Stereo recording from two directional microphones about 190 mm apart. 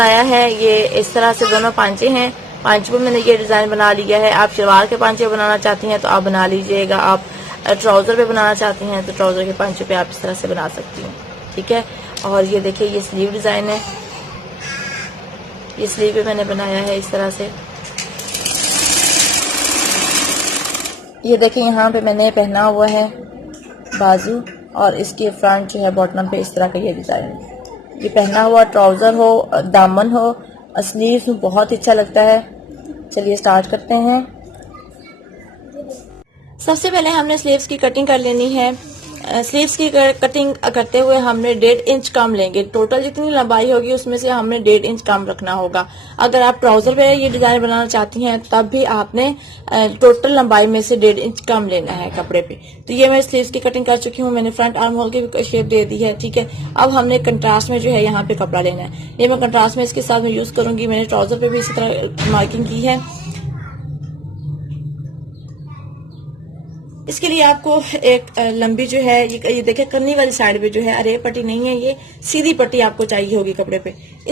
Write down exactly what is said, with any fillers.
आया है। ये इस तरह से दोनों पांचे हैं, पांचों में मैंने ये डिजाइन बना लिया है। आप शलवार के पांचे बनाना चाहती हैं तो आप बना लीजिएगा, आप ट्राउजर पे बनाना चाहती हैं तो ट्राउजर के पांचे पे आप इस तरह से बना सकती हैं, ठीक है। और ये देखिए ये स्लीव डिजाइन है, ये स्लीव पे मैंने बनाया है इस तरह से। ये देखिए यहाँ पे मैंने पहना हुआ है बाजू और इसके फ्रंट जो है बॉटम पे इस तरह का ये डिजाइन है। ये पहना हुआ ट्राउजर हो, दामन हो, स्लीव्स में बहुत अच्छा लगता है। चलिए स्टार्ट करते हैं। सबसे पहले हमने स्लीव्स की कटिंग कर लेनी है। स्लीव्स की कटिंग करते हुए हमने डेढ़ इंच कम लेंगे। टोटल जितनी लंबाई होगी उसमें से हमने डेढ़ इंच कम रखना होगा। अगर आप ट्राउजर पे ये डिजाइन बनाना चाहती हैं तब भी आपने टोटल लंबाई में से डेढ़ इंच कम लेना है कपड़े पे। तो ये मैं स्लीव्स की कटिंग कर चुकी हूँ, मैंने फ्रंट आर्म होल की भी शेप दे दी है, ठीक है। अब हमने कंट्रास्ट में जो है यहाँ पे कपड़ा लेना है। ये मैं कंट्रास्ट में इसके साथ में यूज करूंगी। मैंने ट्राउजर पे भी इसी तरह मार्किंग की है। इसके लिए आपको एक लंबी जो है ये, ये देखिए कन्नी वाली साइड पे जो है अरे पट्टी नहीं है, ये सीधी पट्टी आपको चाहिए होगी कपड़े पे।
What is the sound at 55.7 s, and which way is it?
A woman's voice, 30° right (ahead or behind).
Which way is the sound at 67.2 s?
40° right (ahead or behind).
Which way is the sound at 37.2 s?
25° right (ahead or behind).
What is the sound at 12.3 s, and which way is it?
A woman's voice, 10° right (ahead or behind).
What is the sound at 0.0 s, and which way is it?
Speech, 10° right (ahead or behind).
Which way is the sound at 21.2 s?
15° left (ahead or behind).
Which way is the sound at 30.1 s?
Centre (ahead or behind).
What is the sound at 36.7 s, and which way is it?
A woman's voice, 25° right (ahead or behind).